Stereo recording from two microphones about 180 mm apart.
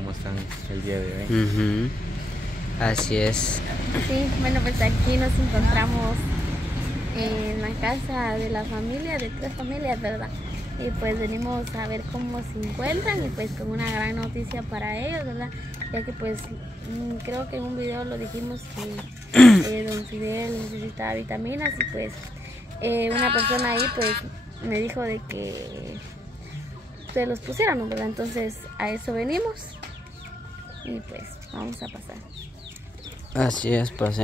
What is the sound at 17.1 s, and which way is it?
Speech, 15° right (ahead or behind).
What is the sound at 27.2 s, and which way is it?
Speech, 15° right (ahead or behind).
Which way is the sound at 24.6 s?
15° right (ahead or behind).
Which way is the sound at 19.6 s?
15° right (ahead or behind).